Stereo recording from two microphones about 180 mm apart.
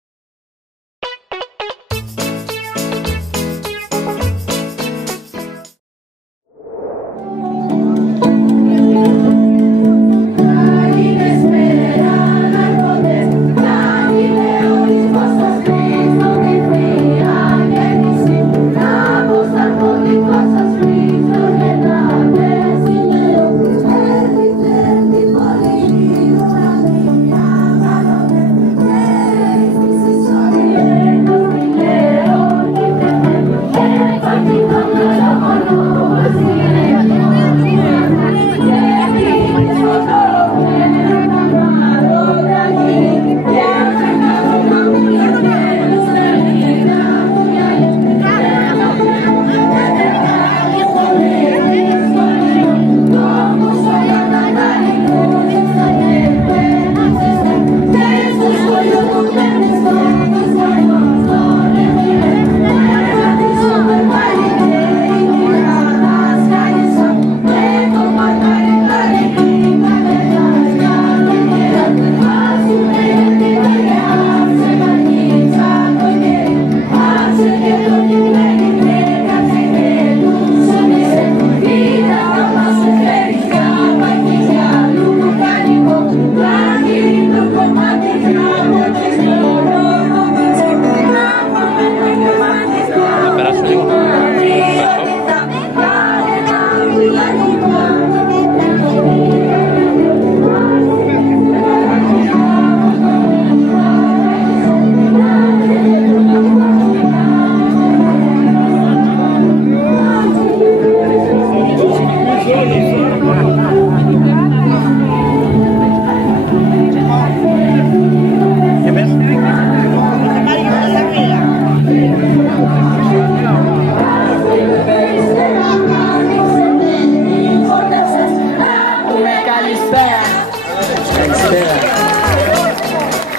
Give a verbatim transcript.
Καλησπέρα.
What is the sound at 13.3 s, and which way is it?
Music, 35° right (ahead or behind).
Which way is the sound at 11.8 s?
45° right (ahead or behind).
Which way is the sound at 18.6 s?
20° right (ahead or behind).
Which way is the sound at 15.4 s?
20° right (ahead or behind).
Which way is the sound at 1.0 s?
Centre (ahead or behind).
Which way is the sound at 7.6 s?
30° right (ahead or behind).